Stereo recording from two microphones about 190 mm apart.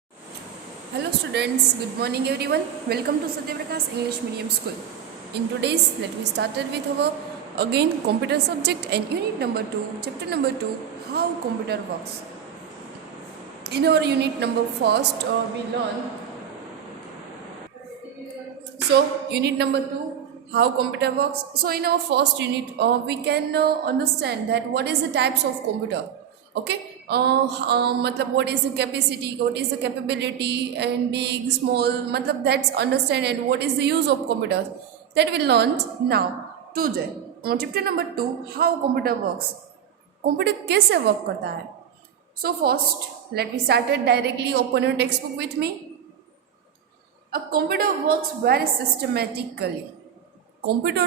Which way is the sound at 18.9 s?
60° right (ahead or behind).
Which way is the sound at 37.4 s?
55° right (ahead or behind).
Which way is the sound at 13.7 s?
60° right (ahead or behind).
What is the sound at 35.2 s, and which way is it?
A woman's voice, 60° right (ahead or behind).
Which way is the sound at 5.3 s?
60° right (ahead or behind).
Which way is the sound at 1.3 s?
60° right (ahead or behind).